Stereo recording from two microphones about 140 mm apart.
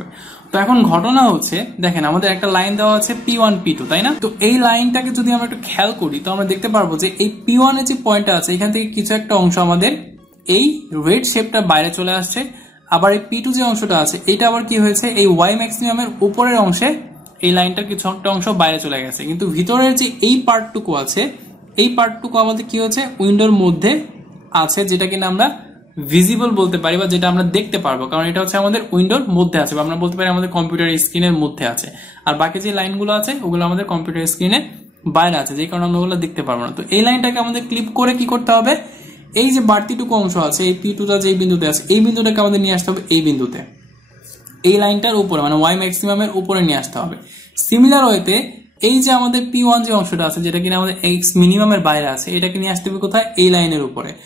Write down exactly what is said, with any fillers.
তো এখন ঘটনা হচ্ছে দেখেন আমাদের একটা লাইন দেওয়া আছে পি ওয়ান পি টু, তাই না? তো এই লাইনটাকে যদি আমরা একটু খেয়াল করি তো আমরা দেখতে পারবো যে এই পি ওয়ান এর যে পয়েন্টটা আছে এখান থেকে কিছু একটা অংশ আমাদের এই রেড শেপটা বাইরে চলে আসছে, আবার এই পি টু যে অংশটা আছে এটা আবার কি হয়েছে এই ওয়াই ম্যাক্সিমামের উপরের অংশে এই লাইনটার কিছু একটা অংশ বাইরে চলে গেছে, কিন্তু ভিতরের যে এই পার্টটুকু আছে এই পার্টটুকু আমাদের কি হচ্ছে উইন্ডোর মধ্যে আছে, যেটা কিনা আমরা ভিজিবল বলতে পারি বা যেটা আমরা দেখতে পারবো, কারণ এটা হচ্ছে আমাদের উইন্ডোর মধ্যে আছে বা আমরা বলতে পারি আমাদের কম্পিউটার স্ক্রিনের মধ্যে আছে। আর বাকি যে লাইনগুলো আছে ওগুলো আমাদের কম্পিউটার স্ক্রিনে বাইরে আছে, যে কারণে আমরা ওগুলো দেখতে পারবো না। তো এই লাইনটাকে আমাদের ক্লিপ করে কি করতে হবে, এই যে বাড়তিটুকু অংশ আছে এই পি টুটা যে বিন্দুতে আছে এই বিন্দুটাকে আমাদের নিয়ে আসতে হবে এই বিন্দুতে, এই লাইনটার উপরে মানে ওয়াই ম্যাক্সিমামের উপরে নিয়ে আসতে হবে। সিমিলার ওয়েতে এই যে আমাদের পি ওয়ান যে অংশটা আছে যেটা কিনা আমাদের এক্স মিনিমামের বাইরে আছে এটাকে নিয়ে আসতে হবে কোথায়, এই লাইনের উপরে।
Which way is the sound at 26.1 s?
5° right (ahead or behind).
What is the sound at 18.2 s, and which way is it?
Speech, 15° right (ahead or behind).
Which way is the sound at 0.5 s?
10° right (ahead or behind).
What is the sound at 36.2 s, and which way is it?
A woman's voice, 10° right (ahead or behind).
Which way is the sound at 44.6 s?
30° right (ahead or behind).